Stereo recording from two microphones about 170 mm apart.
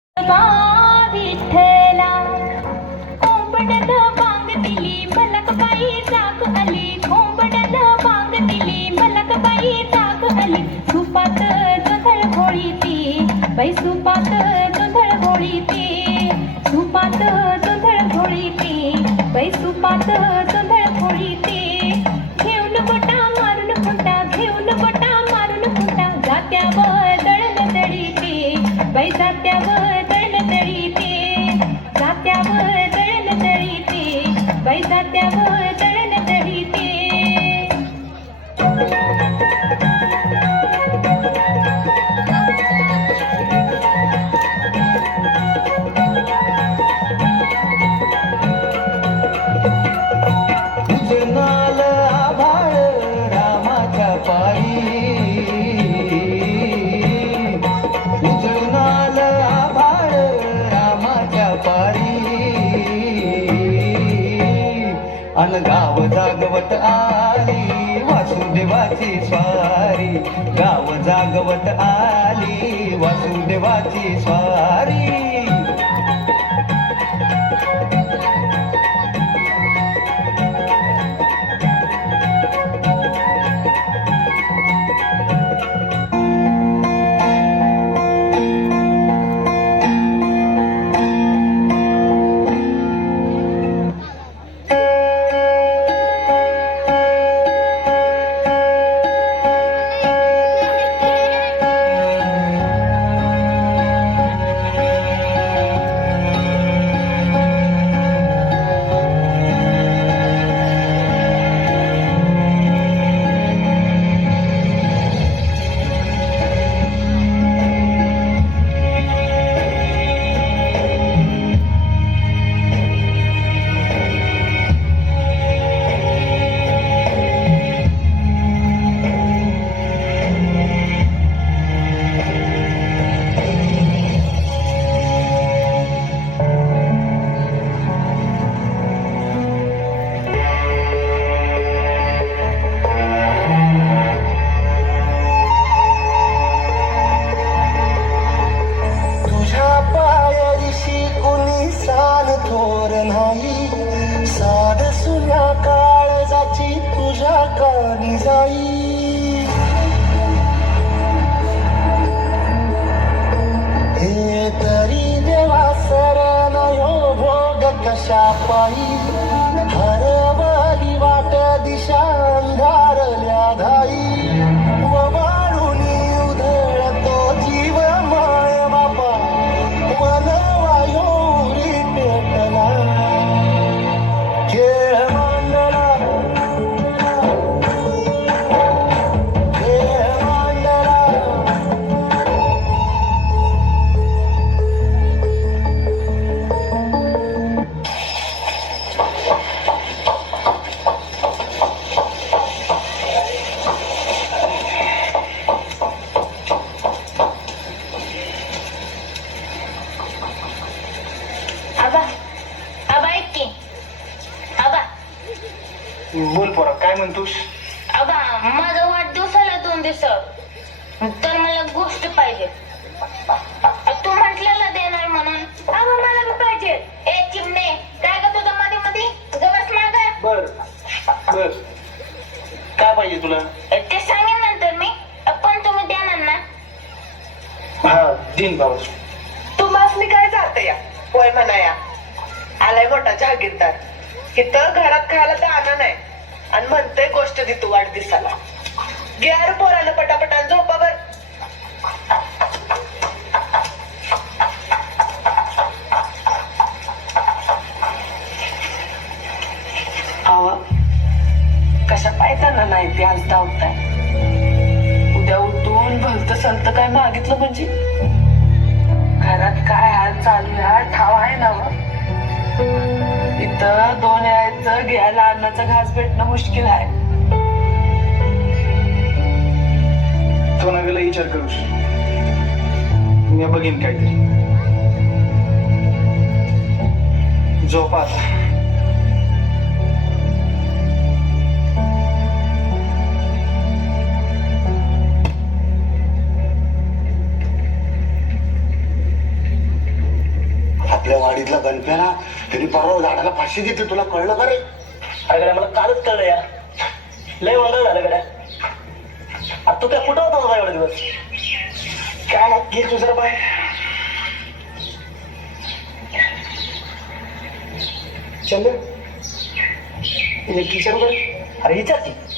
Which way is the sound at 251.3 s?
45° left (ahead or behind).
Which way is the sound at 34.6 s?
40° left (ahead or behind).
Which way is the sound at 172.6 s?
30° left (ahead or behind).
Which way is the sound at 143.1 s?
45° left (ahead or behind).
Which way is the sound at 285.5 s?
45° left (ahead or behind).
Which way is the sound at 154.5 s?
30° left (ahead or behind).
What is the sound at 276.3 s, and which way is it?
A woman's voice, 40° left (ahead or behind).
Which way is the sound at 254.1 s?
45° left (ahead or behind).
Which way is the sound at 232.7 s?
40° left (ahead or behind).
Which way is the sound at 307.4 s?
50° left (ahead or behind).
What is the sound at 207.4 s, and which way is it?
Music, 35° left (ahead or behind).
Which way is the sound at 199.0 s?
35° left (ahead or behind).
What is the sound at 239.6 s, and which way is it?
A woman's voice, 40° left (ahead or behind).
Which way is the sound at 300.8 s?
45° left (ahead or behind).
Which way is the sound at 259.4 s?
45° left (ahead or behind).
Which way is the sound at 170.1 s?
30° left (ahead or behind).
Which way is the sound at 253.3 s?
40° left (ahead or behind).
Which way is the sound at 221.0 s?
45° left (ahead or behind).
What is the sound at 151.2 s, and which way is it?
Music, 30° left (ahead or behind).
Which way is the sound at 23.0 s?
40° left (ahead or behind).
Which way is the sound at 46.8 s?
40° left (ahead or behind).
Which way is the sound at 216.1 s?
45° left (ahead or behind).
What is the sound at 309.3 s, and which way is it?
Bird, 50° left (ahead or behind).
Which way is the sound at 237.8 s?
40° left (ahead or behind).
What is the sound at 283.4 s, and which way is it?
A man's voice, 45° left (ahead or behind).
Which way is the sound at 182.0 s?
35° left (ahead or behind).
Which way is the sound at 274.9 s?
45° left (ahead or behind).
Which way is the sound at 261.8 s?
45° left (ahead or behind).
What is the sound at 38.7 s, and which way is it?
Music, 40° left (ahead or behind).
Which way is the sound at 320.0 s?
50° left (ahead or behind).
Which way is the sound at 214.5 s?
40° left (ahead or behind).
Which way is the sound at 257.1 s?
45° left (ahead or behind).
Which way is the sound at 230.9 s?
45° left (ahead or behind).